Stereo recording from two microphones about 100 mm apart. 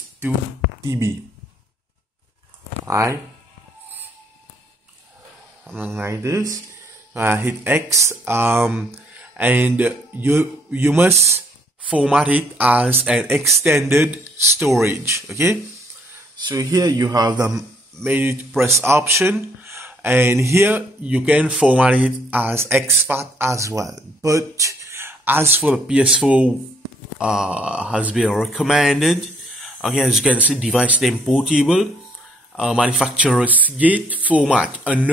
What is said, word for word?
two T B. Alright. Something like this. Uh, hit X. Um, and you you must format it as an extended storage. Okay. So here you have the menu to press option, and here you can format it as exFAT as well. But as for the P S four uh, has been recommended, okay, as you can see, device name portable, uh, manufacturer's gate format unknown.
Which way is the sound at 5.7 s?
20° right (ahead or behind).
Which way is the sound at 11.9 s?
10° right (ahead or behind).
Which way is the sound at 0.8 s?
30° right (ahead or behind).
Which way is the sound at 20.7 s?
10° right (ahead or behind).